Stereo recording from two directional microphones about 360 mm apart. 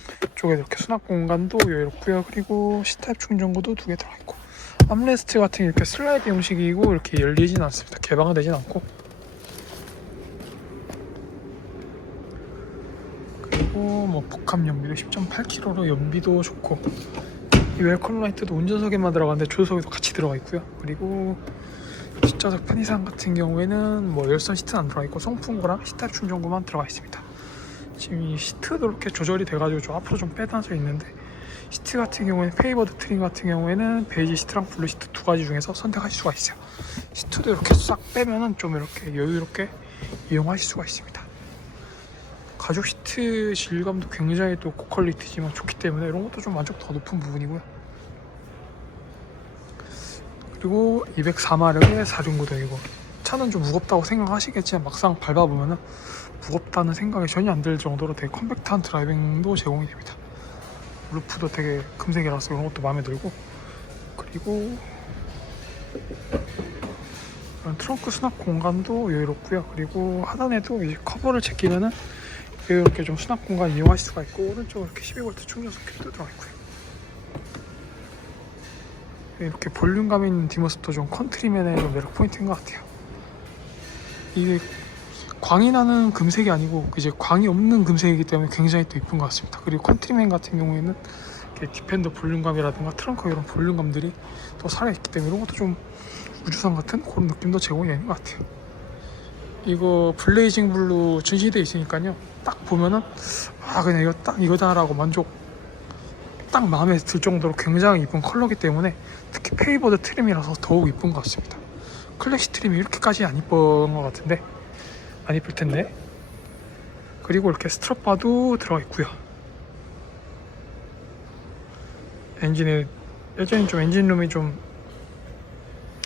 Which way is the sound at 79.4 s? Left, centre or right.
Centre.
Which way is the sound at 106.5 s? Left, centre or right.
Centre.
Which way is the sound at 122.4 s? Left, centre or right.
Centre.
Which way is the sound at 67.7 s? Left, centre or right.
Centre.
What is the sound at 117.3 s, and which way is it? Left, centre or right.
Speech, centre.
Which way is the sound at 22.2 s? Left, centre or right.
Centre.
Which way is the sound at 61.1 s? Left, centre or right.
Centre.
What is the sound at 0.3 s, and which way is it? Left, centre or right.
Speech, centre.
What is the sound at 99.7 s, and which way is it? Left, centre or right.
Speech, centre.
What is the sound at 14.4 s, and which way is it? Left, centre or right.
Speech, centre.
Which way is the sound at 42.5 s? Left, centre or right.
Centre.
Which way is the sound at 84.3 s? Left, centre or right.
Centre.